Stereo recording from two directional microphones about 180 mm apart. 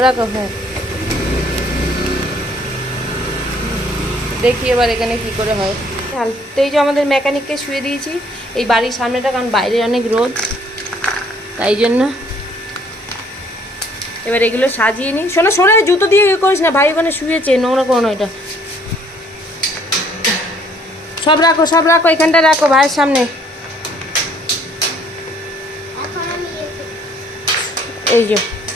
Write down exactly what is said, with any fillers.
রাখো। হ্যাঁ দেখি এবার এখানে কি করে হয়। তো এই যে আমাদের মেকানিককে শুয়ে দিয়েছি এই বাড়ির সামনেটা, কারণ বাইরে অনেক রোদ, তাই জন্য এবার এগুলো সাজিয়ে নিই। শোনা শোনা জুতো দিয়ে ইয়ে করিস না, ভাই ওখানে শুয়েছে, নোংরা করো না এটা। সব রাখো সব রাখো এখানটা রাখো ভাইয়ের সামনে। এই যে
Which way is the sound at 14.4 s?
10° left (ahead or behind).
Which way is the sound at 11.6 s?
5° right (ahead or behind).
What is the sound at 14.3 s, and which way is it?
Speech, 10° left (ahead or behind).